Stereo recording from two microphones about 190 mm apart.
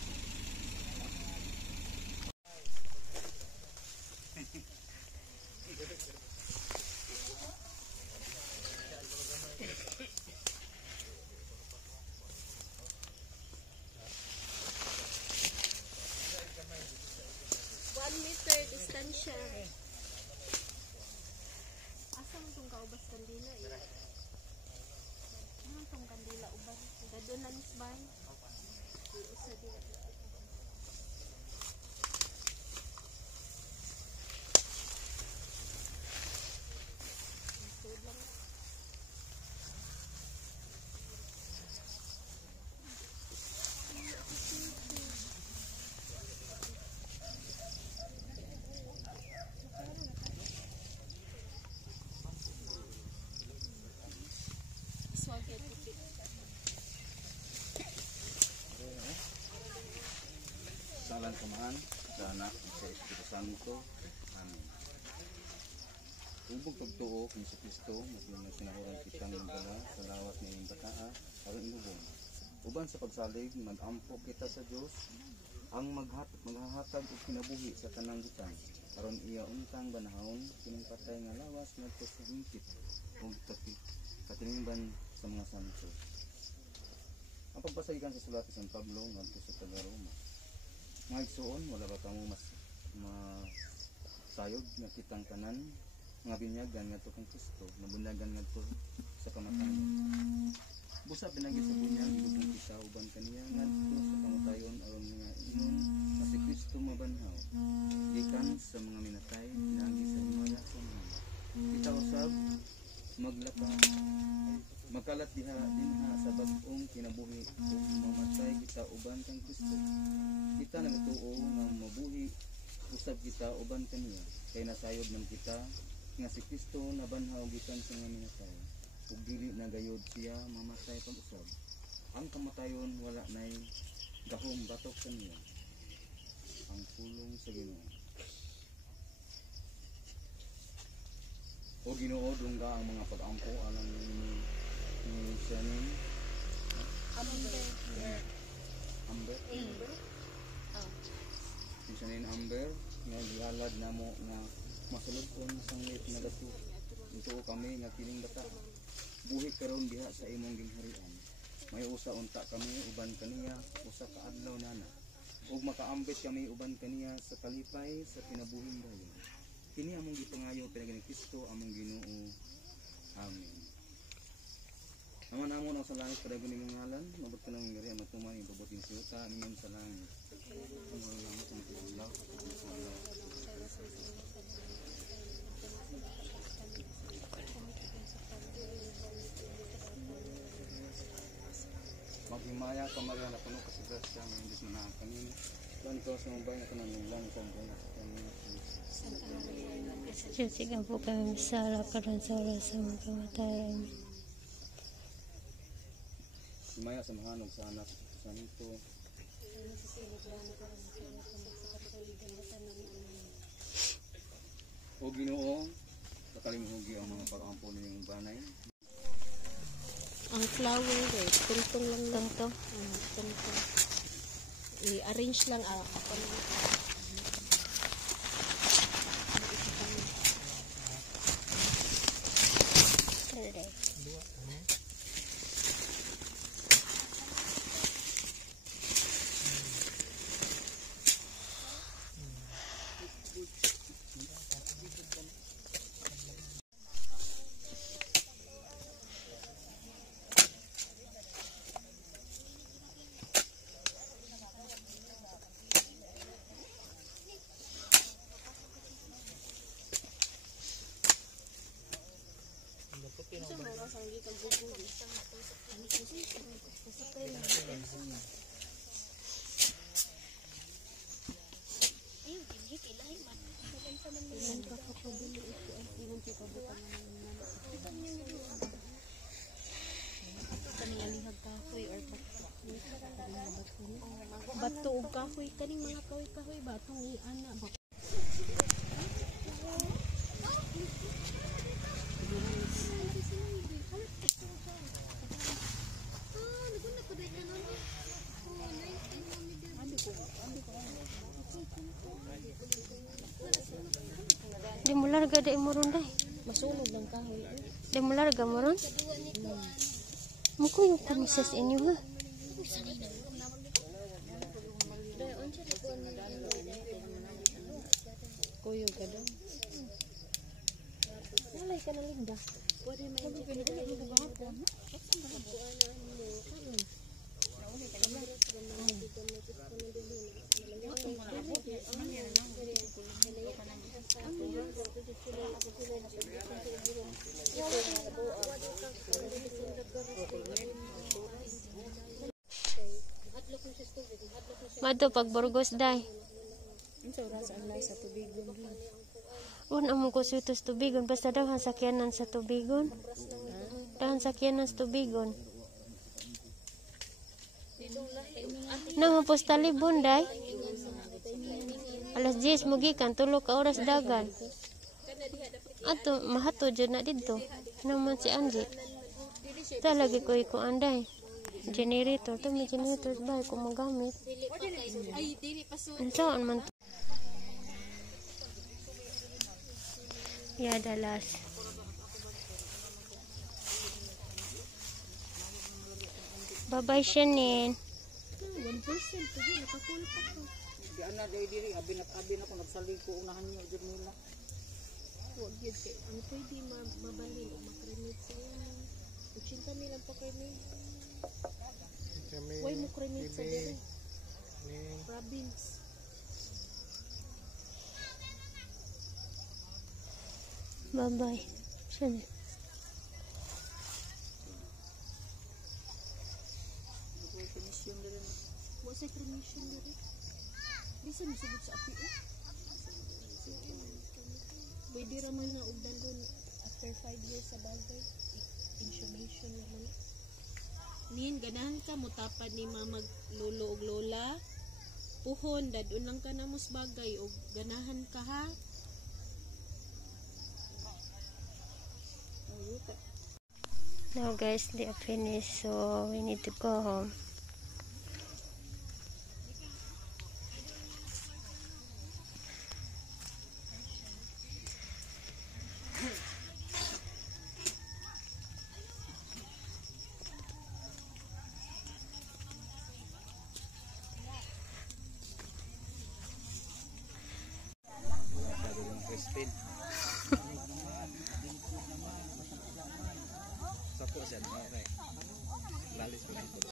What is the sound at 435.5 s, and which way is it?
Speech, 35° right (ahead or behind).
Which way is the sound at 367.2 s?
20° right (ahead or behind).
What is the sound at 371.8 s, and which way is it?
Speech, 5° right (ahead or behind).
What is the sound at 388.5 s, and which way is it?
A child's voice, 45° right (ahead or behind).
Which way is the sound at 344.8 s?
30° right (ahead or behind).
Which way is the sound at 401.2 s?
15° right (ahead or behind).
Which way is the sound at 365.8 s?
30° right (ahead or behind).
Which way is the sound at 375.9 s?
5° right (ahead or behind).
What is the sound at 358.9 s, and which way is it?
A woman's voice, 30° right (ahead or behind).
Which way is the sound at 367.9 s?
30° right (ahead or behind).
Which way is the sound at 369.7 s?
35° right (ahead or behind).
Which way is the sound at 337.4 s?
60° right (ahead or behind).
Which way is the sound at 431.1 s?
50° right (ahead or behind).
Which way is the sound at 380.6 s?
Centre (ahead or behind).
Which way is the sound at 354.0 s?
35° right (ahead or behind).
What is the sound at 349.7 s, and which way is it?
A woman's voice, 30° right (ahead or behind).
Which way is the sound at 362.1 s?
35° right (ahead or behind).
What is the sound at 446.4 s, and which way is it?
Speech, 10° right (ahead or behind).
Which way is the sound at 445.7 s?
5° left (ahead or behind).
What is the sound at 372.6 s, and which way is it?
Speech, 20° right (ahead or behind).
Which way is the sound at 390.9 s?
30° right (ahead or behind).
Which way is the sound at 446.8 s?
Centre (ahead or behind).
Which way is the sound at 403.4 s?
45° right (ahead or behind).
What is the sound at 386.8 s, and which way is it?
Speech, 25° right (ahead or behind).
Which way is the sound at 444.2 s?
5° left (ahead or behind).